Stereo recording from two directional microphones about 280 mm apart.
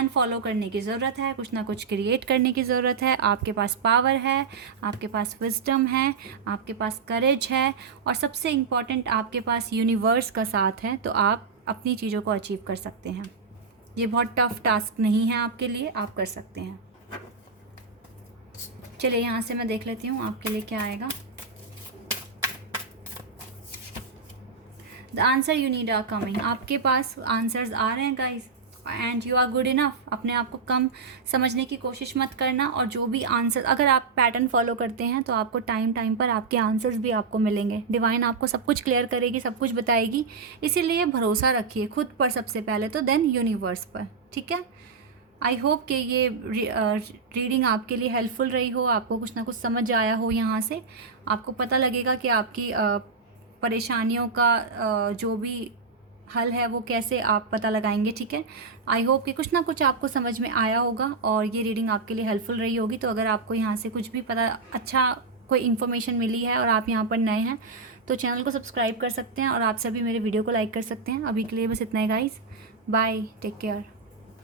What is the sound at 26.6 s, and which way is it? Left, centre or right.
A woman's voice, right.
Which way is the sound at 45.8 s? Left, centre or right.
Right.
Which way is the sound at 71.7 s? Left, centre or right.
Right.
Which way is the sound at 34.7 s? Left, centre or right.
Right.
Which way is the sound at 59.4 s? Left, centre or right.
Right.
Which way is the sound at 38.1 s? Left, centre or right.
Right.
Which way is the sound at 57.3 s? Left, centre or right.
Right.